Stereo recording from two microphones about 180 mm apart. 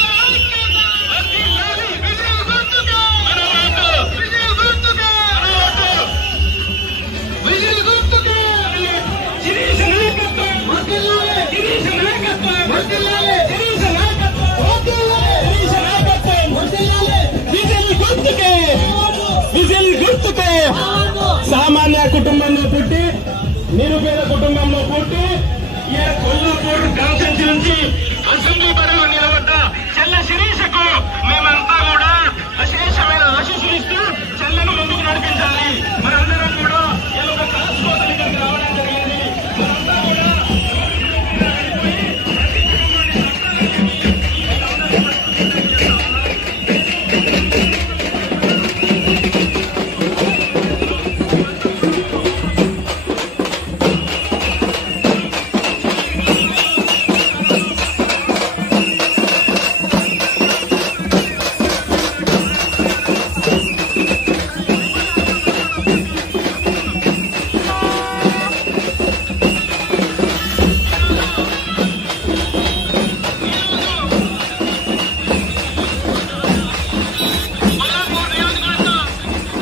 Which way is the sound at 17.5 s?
55° left (ahead or behind).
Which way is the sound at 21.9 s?
55° right (ahead or behind).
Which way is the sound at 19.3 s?
60° left (ahead or behind).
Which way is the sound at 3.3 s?
Centre (ahead or behind).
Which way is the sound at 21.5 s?
40° right (ahead or behind).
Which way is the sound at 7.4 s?
30° left (ahead or behind).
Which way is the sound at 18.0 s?
40° left (ahead or behind).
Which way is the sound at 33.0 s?
15° right (ahead or behind).